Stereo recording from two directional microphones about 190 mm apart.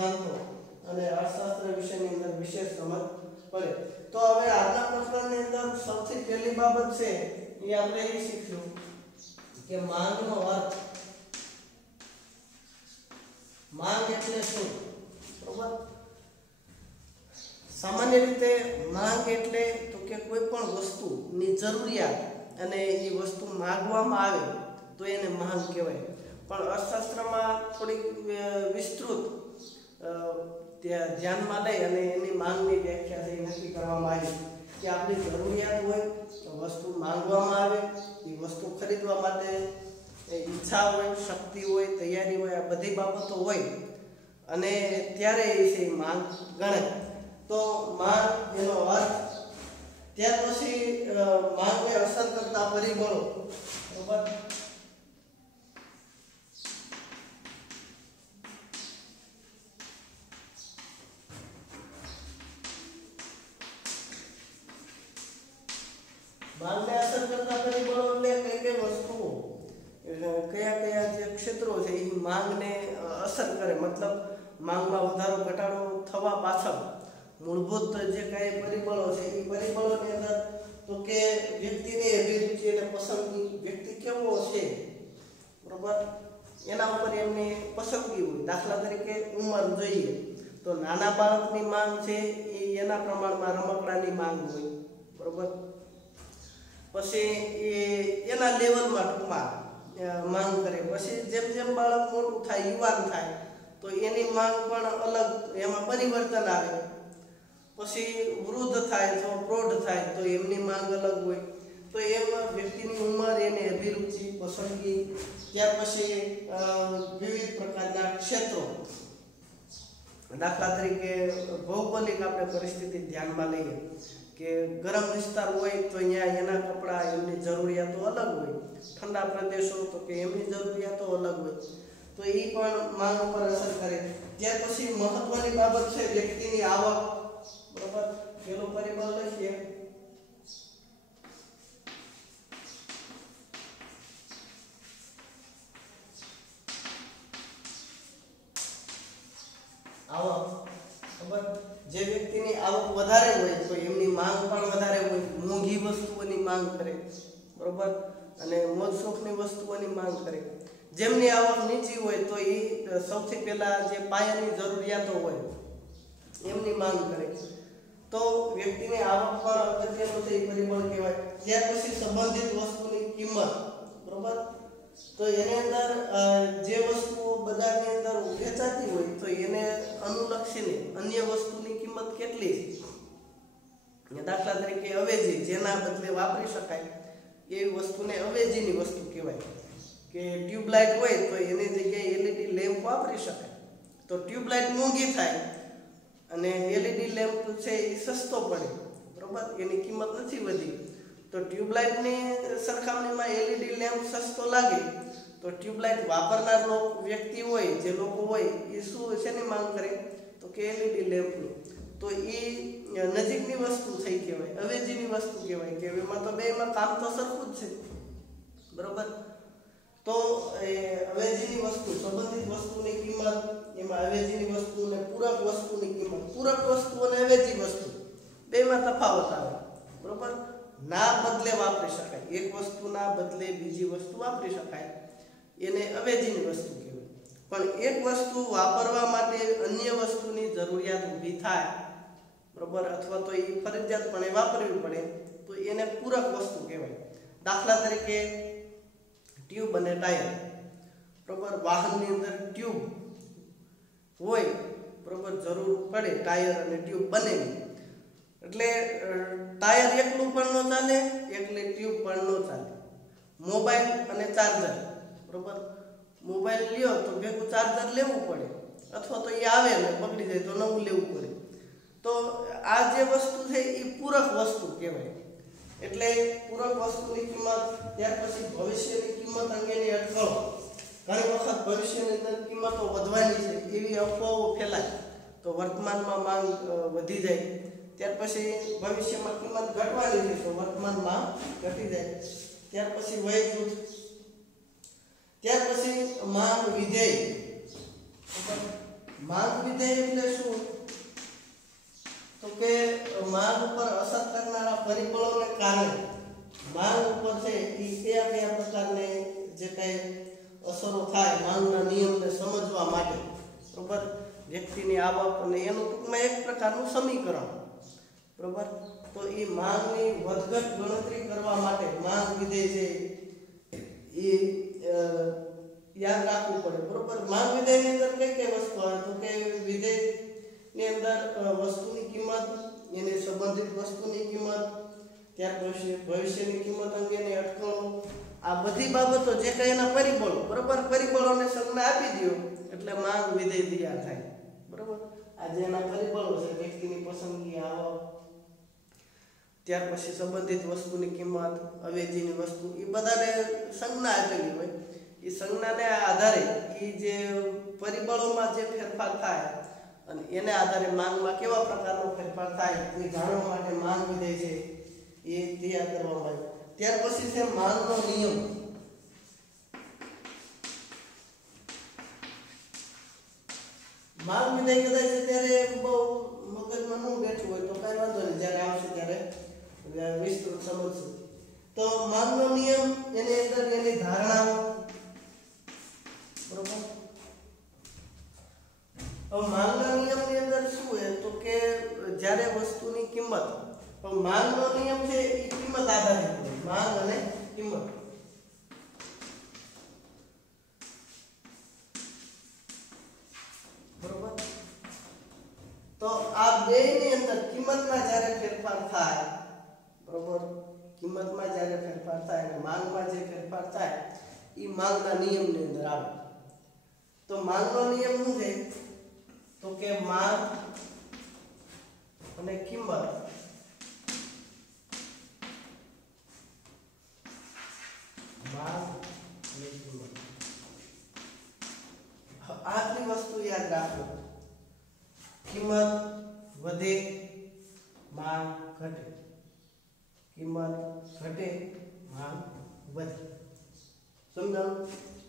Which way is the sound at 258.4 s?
Centre (ahead or behind).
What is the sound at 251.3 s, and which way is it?
A man's voice, centre (ahead or behind).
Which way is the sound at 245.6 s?
Centre (ahead or behind).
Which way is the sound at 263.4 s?
Centre (ahead or behind).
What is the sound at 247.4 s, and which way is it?
A man's voice, 5° left (ahead or behind).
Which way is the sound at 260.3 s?
5° left (ahead or behind).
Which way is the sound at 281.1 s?
40° right (ahead or behind).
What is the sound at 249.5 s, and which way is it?
A man's voice, 5° right (ahead or behind).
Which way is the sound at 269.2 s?
Centre (ahead or behind).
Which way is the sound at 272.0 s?
5° left (ahead or behind).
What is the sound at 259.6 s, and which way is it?
Music, centre (ahead or behind).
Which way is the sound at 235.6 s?
Centre (ahead or behind).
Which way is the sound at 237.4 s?
Centre (ahead or behind).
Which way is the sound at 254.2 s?
Centre (ahead or behind).